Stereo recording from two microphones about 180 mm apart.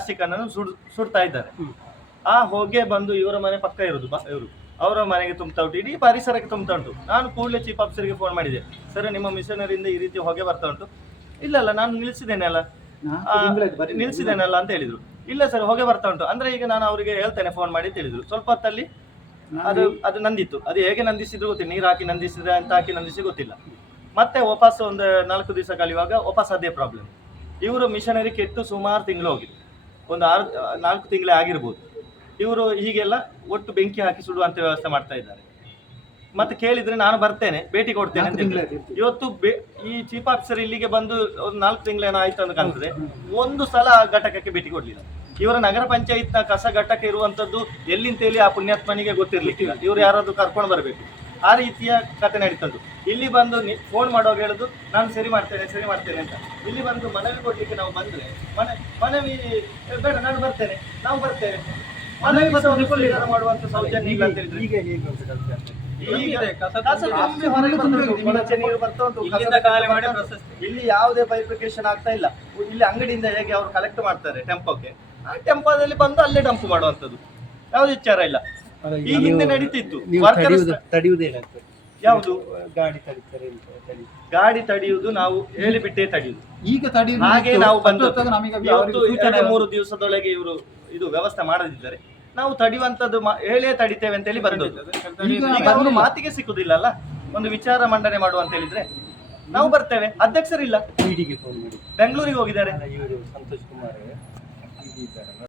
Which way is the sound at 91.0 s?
20° right (ahead or behind).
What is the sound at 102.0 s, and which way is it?
A man's voice, 10° right (ahead or behind).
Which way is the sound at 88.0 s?
25° left (ahead or behind).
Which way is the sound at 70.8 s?
15° right (ahead or behind).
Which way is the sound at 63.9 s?
15° right (ahead or behind).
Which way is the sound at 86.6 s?
30° left (ahead or behind).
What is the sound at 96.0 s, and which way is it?
A man's voice, 10° right (ahead or behind).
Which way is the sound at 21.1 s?
10° right (ahead or behind).